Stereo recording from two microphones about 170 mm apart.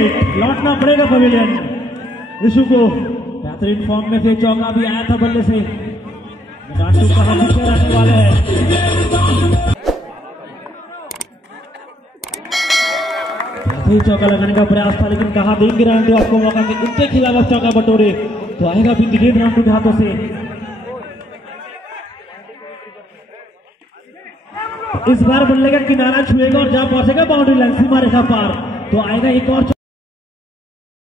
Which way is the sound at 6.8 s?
30° left (ahead or behind).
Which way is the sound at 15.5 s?
40° left (ahead or behind).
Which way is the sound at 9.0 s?
30° left (ahead or behind).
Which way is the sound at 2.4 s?
25° left (ahead or behind).